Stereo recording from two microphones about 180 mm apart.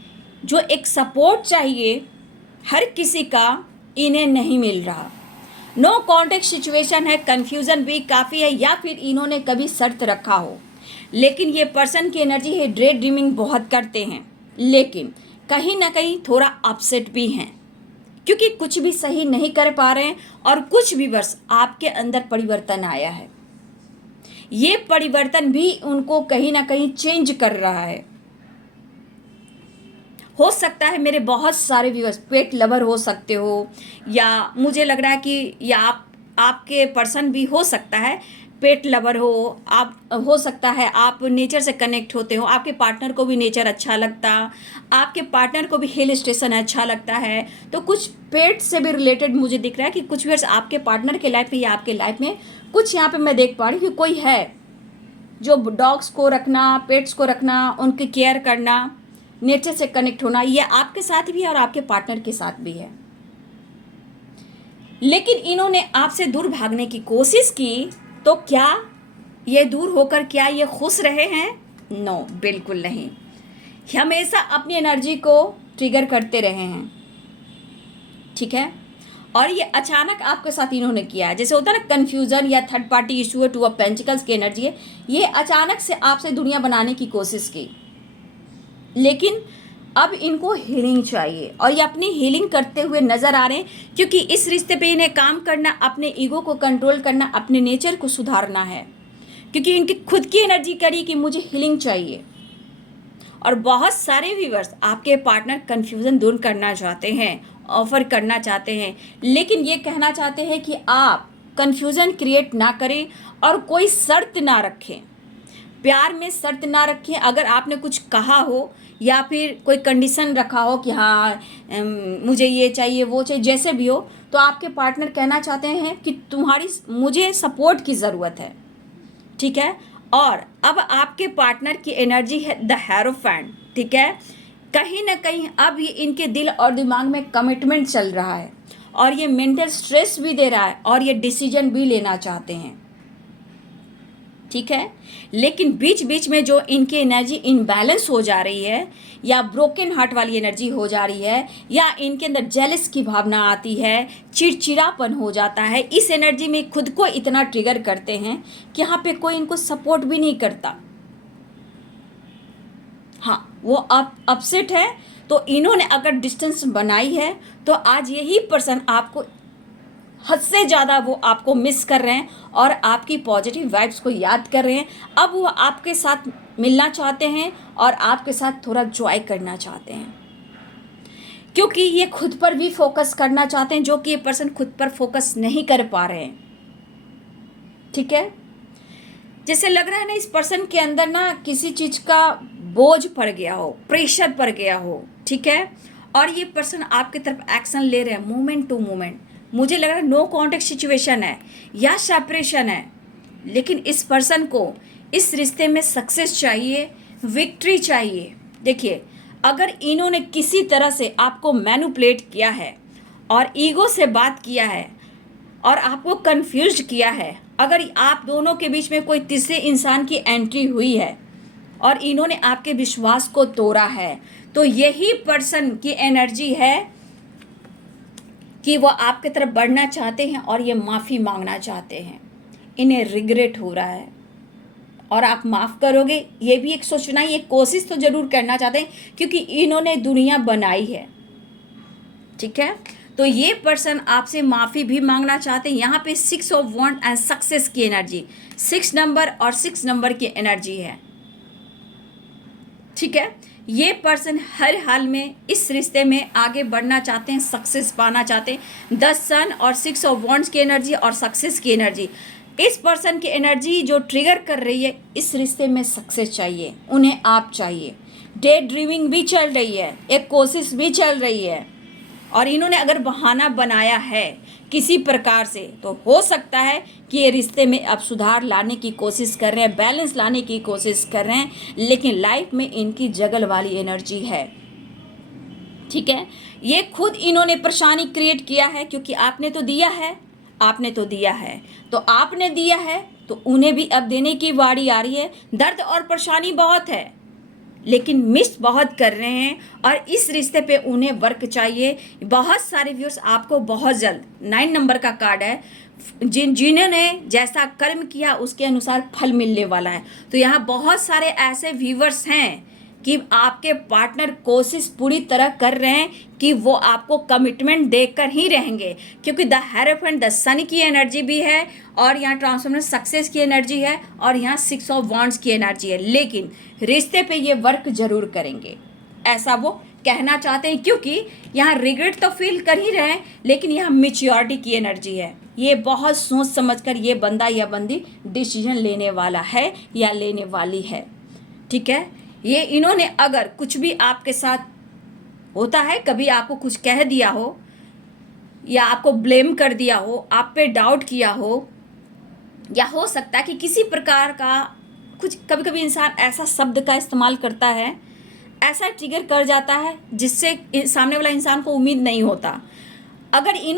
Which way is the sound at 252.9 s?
45° left (ahead or behind).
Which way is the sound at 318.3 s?
45° left (ahead or behind).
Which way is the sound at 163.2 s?
35° left (ahead or behind).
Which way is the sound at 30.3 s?
40° left (ahead or behind).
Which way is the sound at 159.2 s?
20° left (ahead or behind).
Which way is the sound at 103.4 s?
35° left (ahead or behind).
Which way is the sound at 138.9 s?
35° left (ahead or behind).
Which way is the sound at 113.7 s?
25° left (ahead or behind).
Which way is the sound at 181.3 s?
35° left (ahead or behind).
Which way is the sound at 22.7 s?
30° left (ahead or behind).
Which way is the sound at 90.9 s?
10° left (ahead or behind).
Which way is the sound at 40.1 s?
25° left (ahead or behind).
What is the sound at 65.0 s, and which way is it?
A woman's voice, 25° left (ahead or behind).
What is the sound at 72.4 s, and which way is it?
A woman's voice, 50° left (ahead or behind).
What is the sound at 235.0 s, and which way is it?
A woman's voice, 35° left (ahead or behind).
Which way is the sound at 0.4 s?
35° left (ahead or behind).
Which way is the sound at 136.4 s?
30° left (ahead or behind).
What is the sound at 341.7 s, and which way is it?
A woman's voice, 40° left (ahead or behind).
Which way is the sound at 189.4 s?
45° left (ahead or behind).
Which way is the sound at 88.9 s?
30° left (ahead or behind).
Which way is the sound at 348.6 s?
45° left (ahead or behind).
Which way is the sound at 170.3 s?
25° left (ahead or behind).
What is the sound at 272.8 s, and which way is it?
A woman's voice, 35° left (ahead or behind).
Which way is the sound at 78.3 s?
30° left (ahead or behind).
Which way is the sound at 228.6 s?
45° left (ahead or behind).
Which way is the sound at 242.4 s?
55° left (ahead or behind).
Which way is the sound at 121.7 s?
40° left (ahead or behind).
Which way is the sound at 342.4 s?
50° left (ahead or behind).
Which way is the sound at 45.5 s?
40° left (ahead or behind).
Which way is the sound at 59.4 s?
25° left (ahead or behind).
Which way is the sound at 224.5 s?
50° left (ahead or behind).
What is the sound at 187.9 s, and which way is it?
A woman's voice, 25° left (ahead or behind).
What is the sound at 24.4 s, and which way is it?
A woman's voice, 35° left (ahead or behind).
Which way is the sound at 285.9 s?
30° left (ahead or behind).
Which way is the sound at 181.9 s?
30° left (ahead or behind).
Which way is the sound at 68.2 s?
35° left (ahead or behind).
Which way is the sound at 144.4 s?
30° left (ahead or behind).